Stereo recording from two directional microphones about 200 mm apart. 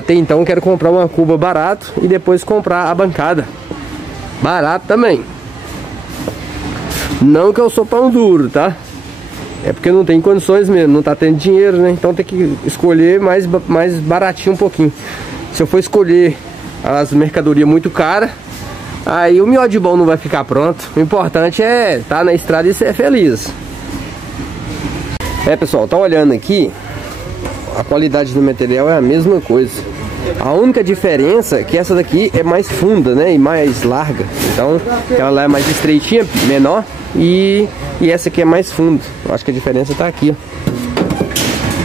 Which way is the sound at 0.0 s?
Centre (ahead or behind).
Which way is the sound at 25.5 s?
5° right (ahead or behind).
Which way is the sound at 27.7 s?
20° right (ahead or behind).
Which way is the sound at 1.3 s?
10° right (ahead or behind).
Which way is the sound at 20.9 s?
5° right (ahead or behind).